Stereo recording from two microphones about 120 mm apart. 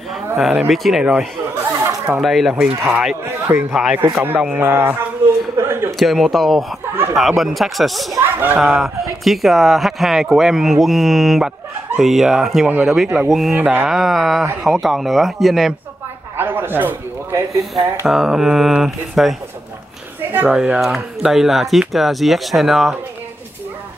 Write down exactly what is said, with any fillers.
à, nên biết chiếc này rồi. Còn đây là huyền thoại, huyền thoại của cộng đồng uh, chơi mô tô ở bên Texas. À, chiếc uh, H hai của em Quân Bạch thì uh, như mọi người đã biết là Quân đã không có còn nữa với anh em. À, um, đây rồi uh, đây là chiếc uh, giê ích Honor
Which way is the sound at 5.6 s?
20° right (ahead or behind).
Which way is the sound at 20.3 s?
5° right (ahead or behind).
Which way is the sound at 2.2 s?
Centre (ahead or behind).